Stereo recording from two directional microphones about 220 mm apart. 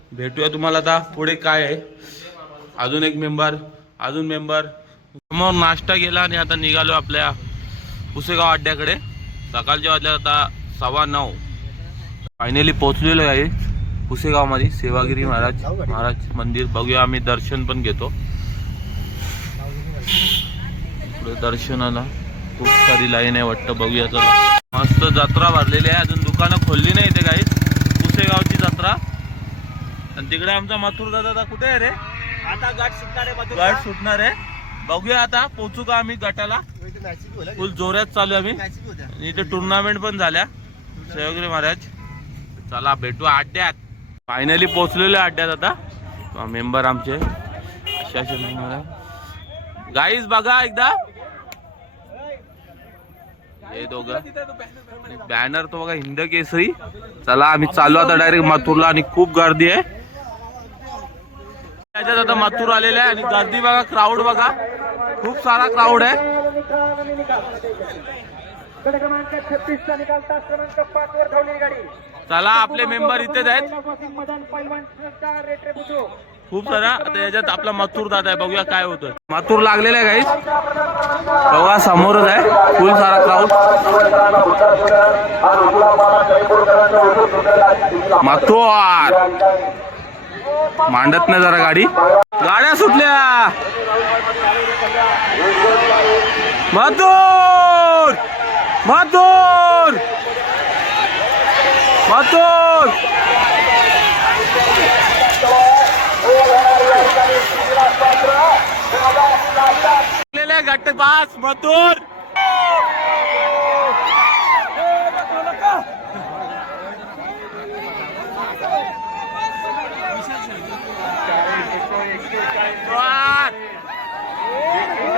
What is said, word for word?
भेटूया तुम्हाला आता पुढे काय आहे. अजून एक मेंबर अजून मेंबर समोर नाश्ता केला आणि आता निघालो आपल्या पुसेगाव अड्ड्याकडे. सकाळच्या वाजल्या आता सव्वा नऊ. फायनली पोहोचलेलो आहे पुसेगावमध्ये सेवागिरी महाराज महाराज मंदिर. बघूया आम्ही दर्शन पण घेतो. पुढे दर्शनाला खूप सारी लाईन आहे वाटतं. बघूया चला. मस्त जत्रा भरलेली आहे. अजून दुकानं खोलली नाही इथे काही. पुसेगावची जत्रा. आणि तिकडे आमचा मथुर दादा कुठे आहे रे. आता गाठ सुटणार आहे. गाठ सुटणार आहे. बघूया आता पोहोचू का आम्ही गटाला. फुल जोरात चालू आम्ही. इथे टुर्नामेंट पण झाल्या सेवागिरी महाराज. चला भेटू अड्ड्यात. फायनली पोहोचलेले अड्ड्यात आता मेंबर आमचे अशा महाराज. गाईज बघा एकदा हे दोघं. बॅनर तो बघा हिंद केसरी. चला आम्ही चालू आता डायरेक्ट मथुरला. आणि खूप गर्दी आहे त्याच्यात. आता मथुर आलेले आहे आणि गर्दी बघा. क्राऊड बघा खूप सारा क्राऊड आहे. चला आपले मेंबर इथेच आहेत खूप सारा. आता याच्यात आपला मथुर दादा आहे. बघूया काय होतं. मथुर लागलेला आहे गाईस. बघा समोरच आहे फुल सारा क्राऊड. मथुर मांडत नाही जरा गाडी. गाड्या सुटल्या. मथुर मथुर मथुर गट पास मथुर.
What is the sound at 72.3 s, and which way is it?
Speech, 20° right (ahead or behind).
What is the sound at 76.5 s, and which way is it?
Speech, 10° right (ahead or behind).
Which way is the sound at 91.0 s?
10° right (ahead or behind).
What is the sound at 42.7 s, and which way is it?
A man's voice, 10° right (ahead or behind).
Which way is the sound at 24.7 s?
10° right (ahead or behind).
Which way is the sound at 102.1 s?
15° right (ahead or behind).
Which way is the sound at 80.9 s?
15° left (ahead or behind).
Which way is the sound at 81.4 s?
10° right (ahead or behind).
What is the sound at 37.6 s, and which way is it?
Speech, 25° right (ahead or behind).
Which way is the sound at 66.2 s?
50° right (ahead or behind).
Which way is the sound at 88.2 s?
10° right (ahead or behind).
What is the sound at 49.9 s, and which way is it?
A man's voice, 15° right (ahead or behind).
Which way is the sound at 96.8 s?
15° right (ahead or behind).